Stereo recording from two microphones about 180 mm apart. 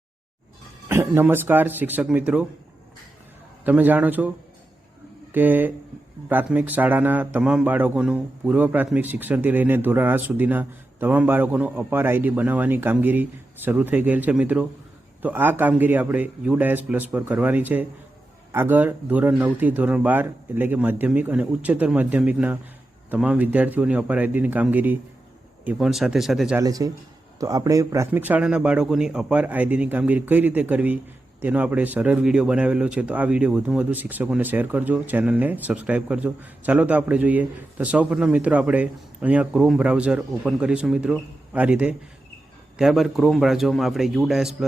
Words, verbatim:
નમસ્કાર શિક્ષક મિત્રો, તમે જાણો છો કે પ્રાથમિક શાળાના તમામ બાળકોનું પૂર્વ પ્રાથમિક શિક્ષણથી લઈને ધોરણ આઠ સુધીના તમામ બાળકોનું અપાર આઈડી બનાવવાની કામગીરી શરૂ થઈ ગયેલ છે મિત્રો. તો આ કામગીરી આપણે યુ ડાયસ પ્લસ પર કરવાની છે. આગળ ધોરણ નવથી ધોરણ બાર એટલે કે માધ્યમિક અને ઉચ્ચતર માધ્યમિકના તમામ વિદ્યાર્થીઓની અપાર આઈડીની કામગીરી એ પણ સાથે સાથે ચાલે છે. તો આપણે પ્રાથમિક શાળાના બાળકોની અપાર આઈડીની કામગીરી કઈ રીતે કરવી તેનો આપણે સરળ વિડીયો બનાવેલો છે. તો આ વિડીયો વધુ વધુ શિક્ષકોને શેર કરજો, ચેનલને સબસ્ક્રાઈબ કરજો. ચાલો તો આપણે જોઈએ. તો સૌપ્રથમ મિત્રો આપણે અહીંયા ક્રોમ બ્રાઉઝર ઓપન કરીશું મિત્રો આ રીતે. ત્યારબાદ ક્રોમ બ્રાઉઝરમાં આપણે યુ ડાયસ પ્લસ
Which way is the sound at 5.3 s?
10° right (ahead or behind).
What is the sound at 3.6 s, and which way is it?
A man's voice, 10° right (ahead or behind).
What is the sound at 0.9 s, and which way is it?
A man's voice, 15° right (ahead or behind).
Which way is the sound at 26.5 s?
20° right (ahead or behind).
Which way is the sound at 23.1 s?
10° right (ahead or behind).